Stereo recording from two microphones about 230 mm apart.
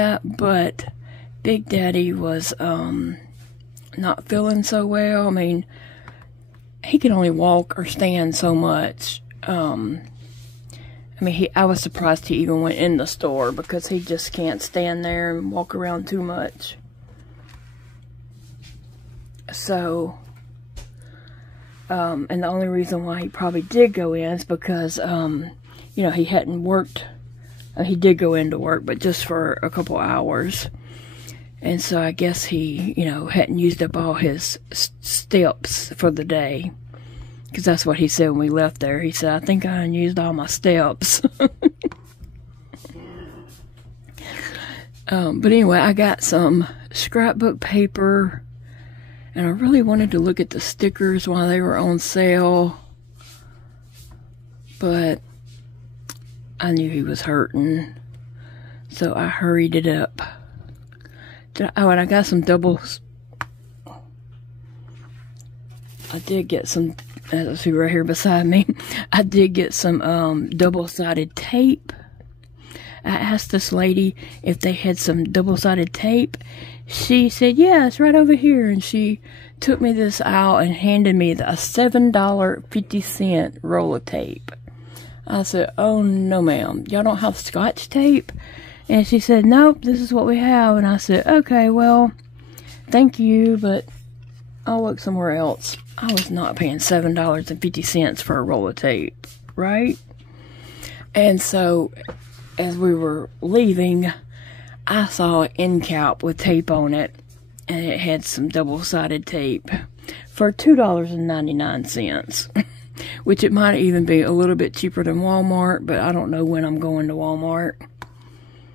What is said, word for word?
but Big Daddy was um, not feeling so well. I mean, he can only walk or stand so much. Um, I mean, he, I was surprised he even went in the store because he just can't stand there and walk around too much. So, um, and the only reason why he probably did go in is because, um, you know, he hadn't worked. Uh, he did go into work, but just for a couple hours. And so I guess he, you know, hadn't used up all his steps for the day. Because that's what he said when we left there. He said, I think I used all my steps. um, but anyway, I got some scrapbook paper. And I really wanted to look at the stickers while they were on sale. But I knew he was hurting. So I hurried it up. Oh, and I got some doubles. I did get some, as I see right here beside me, I did get some um, double-sided tape. I asked this lady if they had some double-sided tape. She said, yeah, it's right over here. And she took me this out and handed me a seven dollars and fifty cent roll of tape. I said, oh, no, ma'am. Y'all don't have Scotch tape? And she said, nope, this is what we have. And I said, okay, well, thank you, but I'll look somewhere else. I was not paying seven dollars and fifty cents for a roll of tape, right? And so, as we were leaving, I saw an end cap with tape on it, and it had some double-sided tape for two dollars and ninety-nine cents, which it might even be a little bit cheaper than Walmart, but I don't know when I'm going to Walmart.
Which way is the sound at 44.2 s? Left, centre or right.
Left.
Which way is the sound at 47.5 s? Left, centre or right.
Left.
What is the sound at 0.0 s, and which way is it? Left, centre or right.
A woman's voice, left.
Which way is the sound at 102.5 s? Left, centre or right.
Centre.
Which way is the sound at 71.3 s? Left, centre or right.
Left.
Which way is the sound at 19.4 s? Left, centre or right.
Centre.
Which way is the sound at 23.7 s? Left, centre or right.
Centre.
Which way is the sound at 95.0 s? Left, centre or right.
Centre.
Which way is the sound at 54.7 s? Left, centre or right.
Left.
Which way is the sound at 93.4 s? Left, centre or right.
Left.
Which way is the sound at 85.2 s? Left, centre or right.
Left.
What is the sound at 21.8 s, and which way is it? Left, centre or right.
Speech, centre.